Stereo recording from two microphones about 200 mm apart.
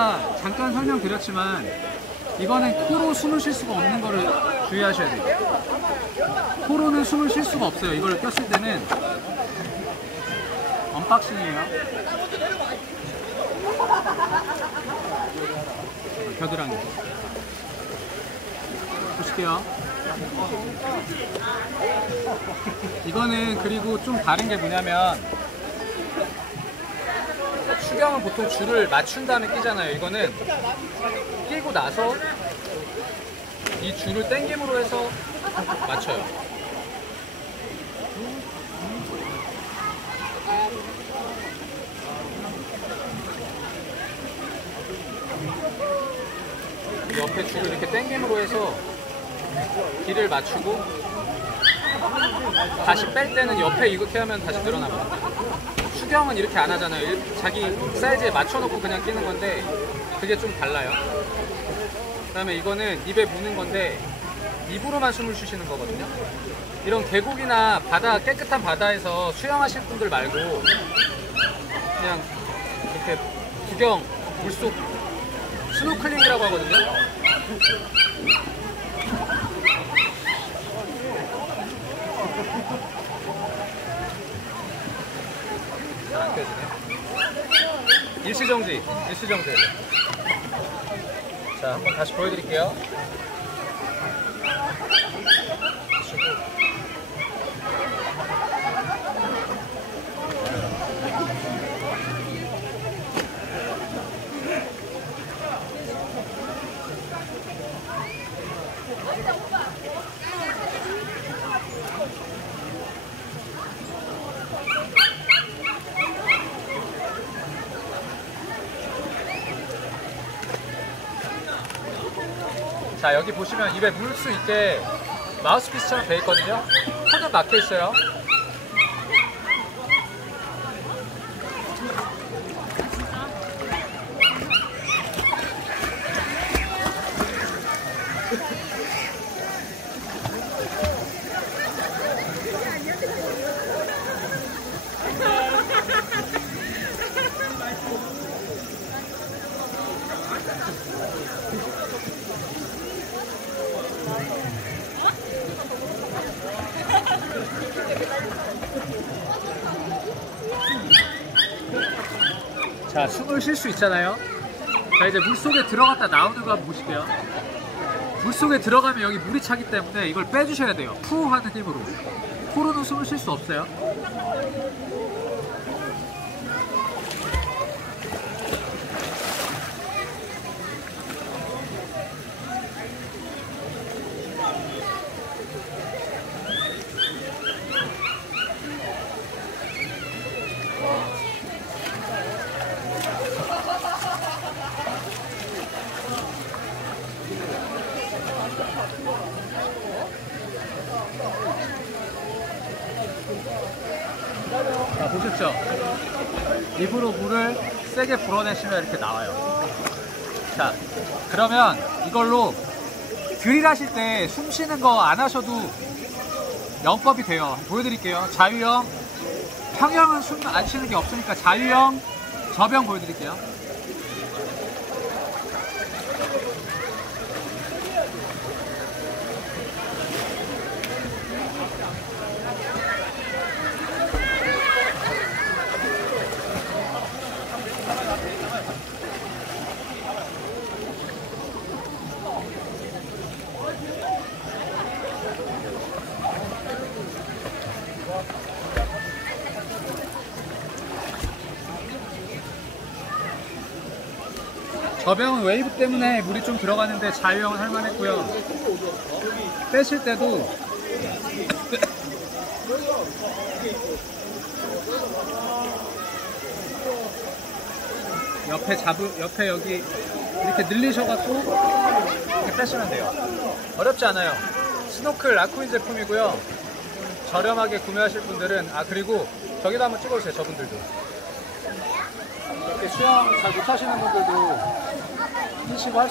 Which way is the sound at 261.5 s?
Centre (ahead or behind).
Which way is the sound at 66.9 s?
Centre (ahead or behind).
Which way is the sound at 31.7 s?
5° right (ahead or behind).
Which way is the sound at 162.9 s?
Centre (ahead or behind).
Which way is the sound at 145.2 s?
50° right (ahead or behind).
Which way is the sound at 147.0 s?
55° right (ahead or behind).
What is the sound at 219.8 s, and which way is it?
Speech, 5° left (ahead or behind).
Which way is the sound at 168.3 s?
Centre (ahead or behind).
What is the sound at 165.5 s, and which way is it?
Speech, 5° left (ahead or behind).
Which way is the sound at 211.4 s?
Centre (ahead or behind).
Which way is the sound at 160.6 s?
55° left (ahead or behind).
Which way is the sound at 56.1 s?
Centre (ahead or behind).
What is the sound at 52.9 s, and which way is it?
Speech, centre (ahead or behind).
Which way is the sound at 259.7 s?
5° left (ahead or behind).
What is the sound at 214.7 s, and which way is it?
Speech, 5° left (ahead or behind).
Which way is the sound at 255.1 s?
Centre (ahead or behind).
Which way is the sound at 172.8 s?
5° left (ahead or behind).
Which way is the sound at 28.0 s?
Centre (ahead or behind).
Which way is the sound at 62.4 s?
Centre (ahead or behind).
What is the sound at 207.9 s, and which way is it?
Speech, centre (ahead or behind).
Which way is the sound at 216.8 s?
5° left (ahead or behind).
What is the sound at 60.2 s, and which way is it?
Speech, centre (ahead or behind).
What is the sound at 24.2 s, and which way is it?
Speech, 5° left (ahead or behind).